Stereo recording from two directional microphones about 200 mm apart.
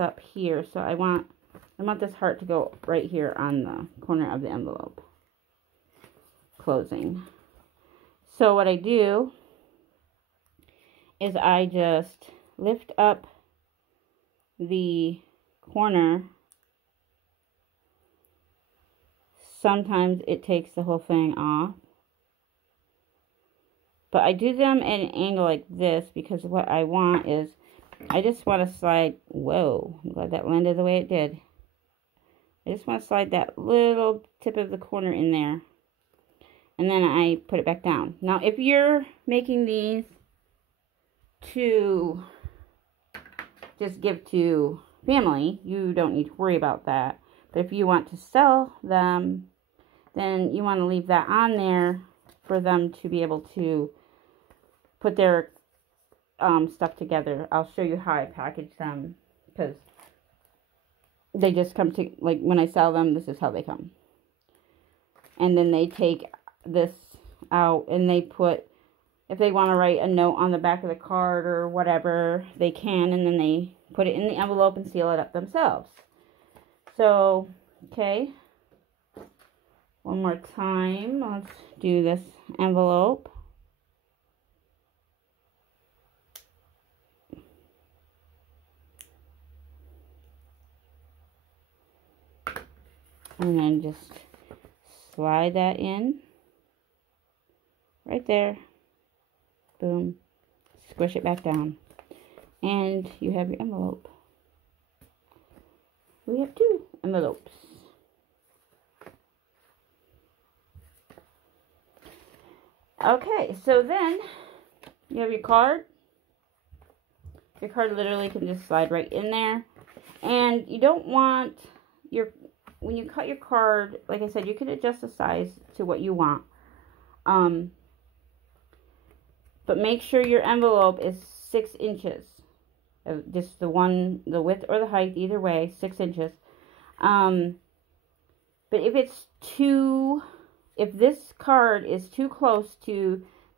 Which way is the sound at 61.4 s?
25° right (ahead or behind).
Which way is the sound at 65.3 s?
30° right (ahead or behind).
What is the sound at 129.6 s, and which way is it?
Speech, 30° right (ahead or behind).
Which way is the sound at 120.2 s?
30° right (ahead or behind).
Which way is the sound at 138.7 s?
30° right (ahead or behind).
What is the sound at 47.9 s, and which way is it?
Speech, 30° right (ahead or behind).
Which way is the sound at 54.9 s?
30° right (ahead or behind).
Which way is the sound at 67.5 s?
30° right (ahead or behind).